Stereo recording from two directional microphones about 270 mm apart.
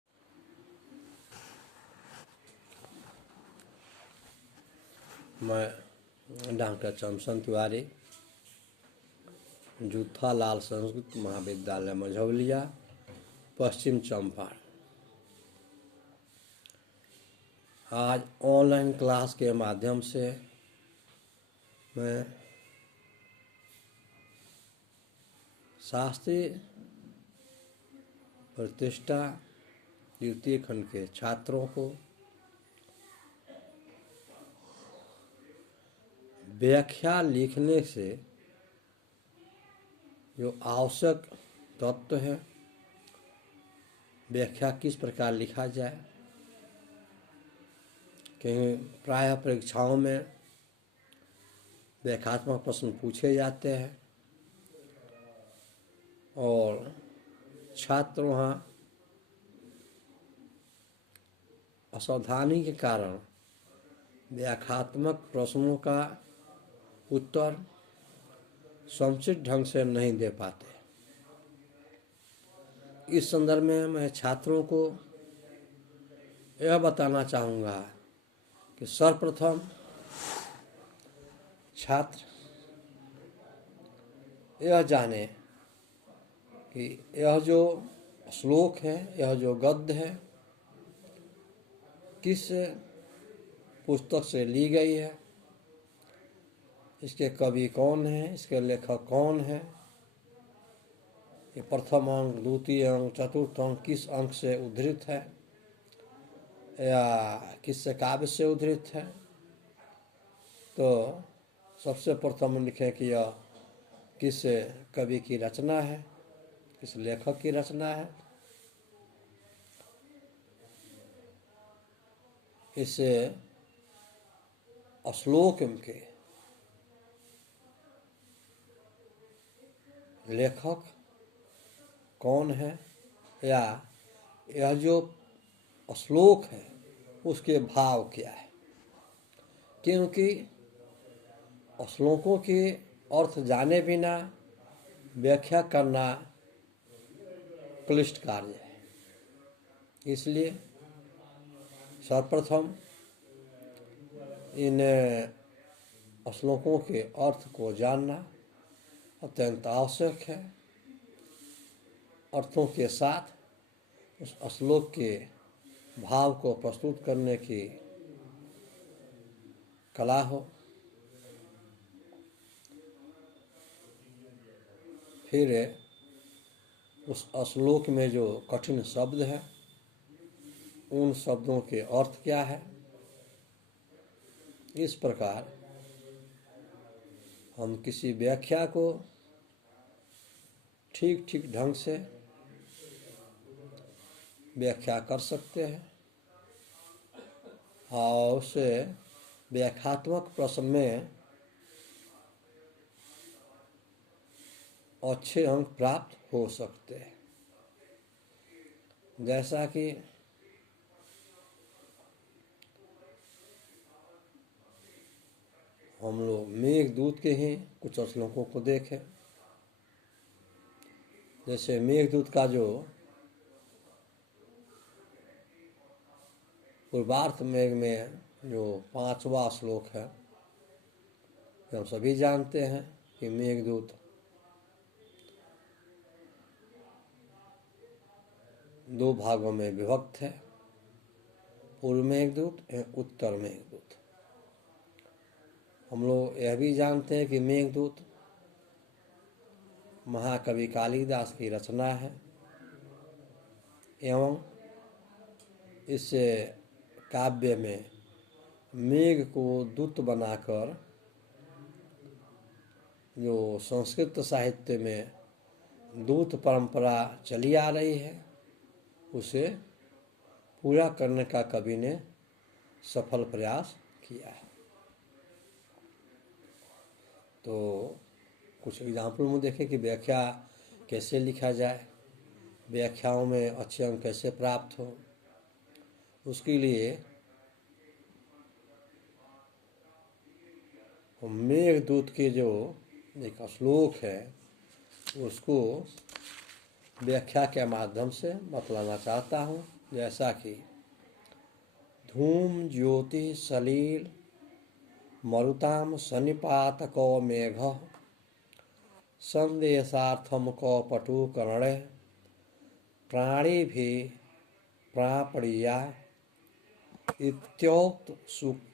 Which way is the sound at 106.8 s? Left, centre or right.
Centre.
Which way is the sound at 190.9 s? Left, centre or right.
Centre.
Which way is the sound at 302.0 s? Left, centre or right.
Centre.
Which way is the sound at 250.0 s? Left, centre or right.
Centre.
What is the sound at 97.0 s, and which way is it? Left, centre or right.
Speech, centre.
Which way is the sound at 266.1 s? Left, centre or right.
Centre.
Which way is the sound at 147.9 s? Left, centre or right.
Centre.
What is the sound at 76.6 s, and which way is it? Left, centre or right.
Speech, centre.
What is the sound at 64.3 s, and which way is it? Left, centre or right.
Speech, centre.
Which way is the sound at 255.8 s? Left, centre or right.
Centre.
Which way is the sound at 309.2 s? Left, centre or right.
Centre.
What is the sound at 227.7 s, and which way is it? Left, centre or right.
Speech, centre.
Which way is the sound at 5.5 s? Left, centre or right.
Centre.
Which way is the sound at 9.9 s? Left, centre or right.
Centre.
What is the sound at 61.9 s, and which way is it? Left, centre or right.
Speech, centre.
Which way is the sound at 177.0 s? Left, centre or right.
Centre.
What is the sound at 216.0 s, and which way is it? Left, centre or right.
Speech, centre.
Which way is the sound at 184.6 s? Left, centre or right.
Centre.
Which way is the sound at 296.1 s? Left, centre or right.
Centre.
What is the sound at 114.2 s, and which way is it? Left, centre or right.
Speech, centre.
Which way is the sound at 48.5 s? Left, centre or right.
Right.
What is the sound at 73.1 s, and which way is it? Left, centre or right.
Speech, centre.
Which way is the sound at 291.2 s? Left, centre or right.
Centre.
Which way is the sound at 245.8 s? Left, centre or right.
Centre.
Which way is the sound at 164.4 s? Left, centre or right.
Centre.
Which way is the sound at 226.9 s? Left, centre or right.
Centre.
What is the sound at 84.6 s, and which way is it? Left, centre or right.
Speech, centre.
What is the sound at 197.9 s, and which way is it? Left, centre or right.
Speech, centre.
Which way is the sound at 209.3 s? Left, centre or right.
Centre.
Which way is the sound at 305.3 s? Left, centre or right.
Centre.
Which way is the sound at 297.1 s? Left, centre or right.
Centre.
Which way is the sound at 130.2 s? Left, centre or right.
Centre.